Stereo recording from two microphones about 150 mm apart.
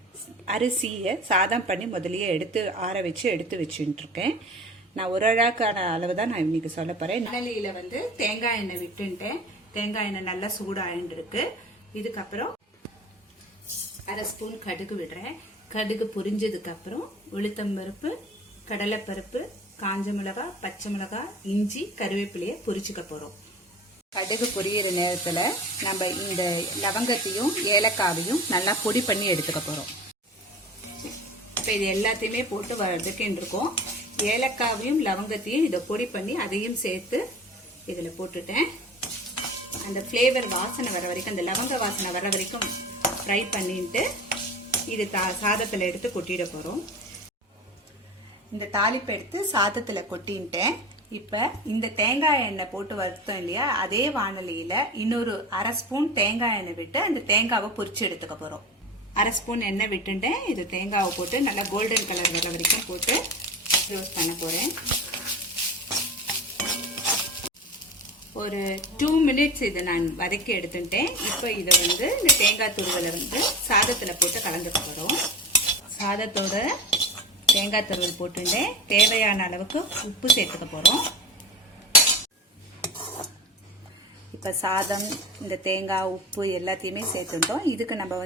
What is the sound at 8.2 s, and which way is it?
A woman's voice, 60° left (ahead or behind).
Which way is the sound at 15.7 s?
45° left (ahead or behind).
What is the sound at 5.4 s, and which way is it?
A woman's voice, 40° right (ahead or behind).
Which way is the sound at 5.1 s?
60° right (ahead or behind).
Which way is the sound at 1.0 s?
45° right (ahead or behind).